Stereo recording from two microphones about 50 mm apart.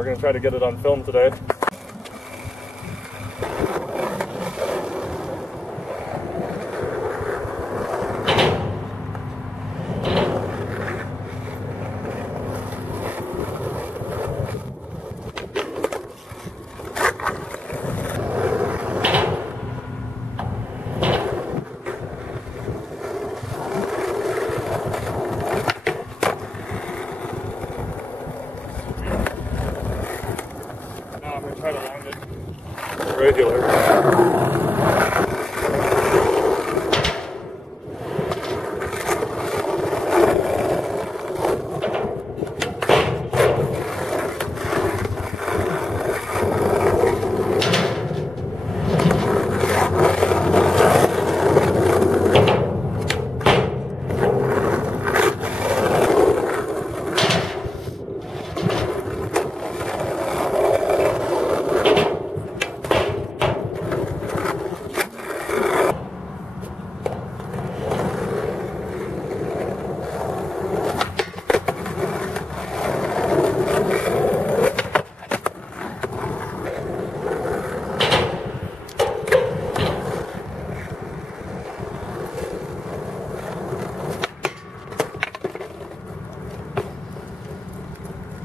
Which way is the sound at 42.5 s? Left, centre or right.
Centre.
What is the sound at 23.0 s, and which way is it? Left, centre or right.
Boat, centre.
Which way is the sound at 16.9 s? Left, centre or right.
Centre.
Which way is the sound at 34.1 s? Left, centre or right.
Right.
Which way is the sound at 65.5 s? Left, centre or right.
Centre.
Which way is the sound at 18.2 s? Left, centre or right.
Right.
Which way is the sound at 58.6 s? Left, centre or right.
Centre.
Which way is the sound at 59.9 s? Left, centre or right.
Centre.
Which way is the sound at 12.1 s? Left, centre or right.
Right.